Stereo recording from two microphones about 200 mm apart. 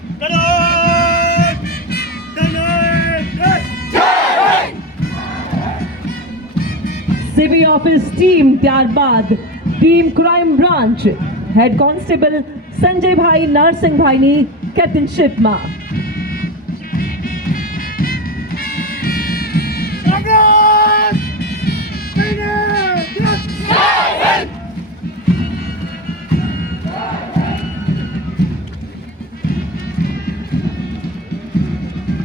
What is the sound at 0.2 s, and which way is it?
Music, 45° left (ahead or behind).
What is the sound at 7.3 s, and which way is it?
A woman's voice, 50° right (ahead or behind).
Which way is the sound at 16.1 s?
50° left (ahead or behind).